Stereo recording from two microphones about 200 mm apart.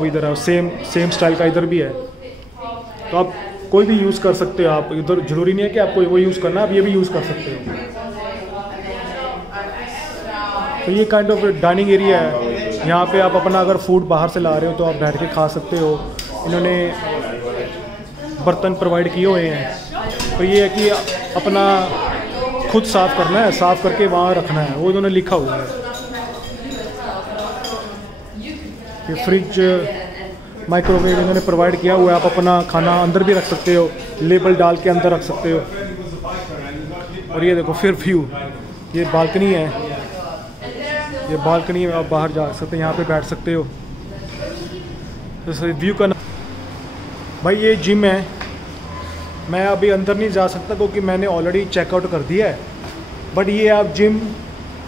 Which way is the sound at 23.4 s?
15° right (ahead or behind).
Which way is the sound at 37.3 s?
5° left (ahead or behind).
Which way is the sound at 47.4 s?
15° left (ahead or behind).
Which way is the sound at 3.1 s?
5° right (ahead or behind).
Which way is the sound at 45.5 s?
5° right (ahead or behind).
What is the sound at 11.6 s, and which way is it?
A man's voice, 5° right (ahead or behind).